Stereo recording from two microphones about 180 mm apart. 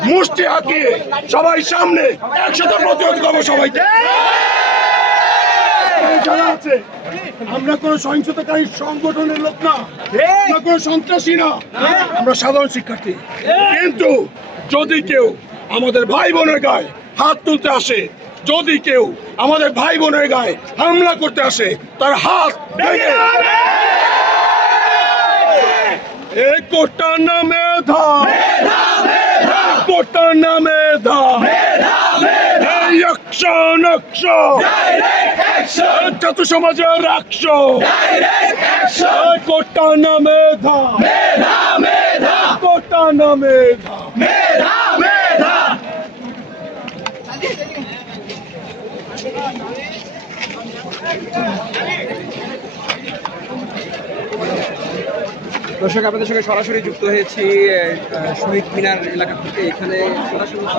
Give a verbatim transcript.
মুষ্টি হাঁকিয়ে সবাই সামনে একসাথে প্রতিরোধ করবো সবাইকে। যারা আছে আমরা কোন সহিংসতাকারী সংগঠনের লোক না, আমরা কোন সন্ত্রাসী না, আমরা সাধারণ শিক্ষার্থী। কিন্তু যদি কেউ আমাদের ভাই বোনের গায়ে হাত তুলতে আসে, যদি কেউ আমাদের ভাই বোনের গায়ে হামলা করতে আসে, তার হাত ভেঙে এই কোটার নামে ধা কোটার নামে ধা অ্যাকশন অ্যাকশন ছাত্র সমাজের অ্যাকশন কোটার নামে ধা কোটার নামে ধা। দর্শক, আপনাদের সঙ্গে সরাসরি যুক্ত হয়েছি শহীদ মিনার এলাকা থেকে। এখানে সরাসরি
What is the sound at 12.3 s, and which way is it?
A man's voice, 15° left (ahead or behind).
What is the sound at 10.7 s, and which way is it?
Speech, 75° left (ahead or behind).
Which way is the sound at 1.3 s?
40° left (ahead or behind).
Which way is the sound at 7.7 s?
15° right (ahead or behind).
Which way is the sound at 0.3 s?
25° left (ahead or behind).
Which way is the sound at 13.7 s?
5° right (ahead or behind).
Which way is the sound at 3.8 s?
50° right (ahead or behind).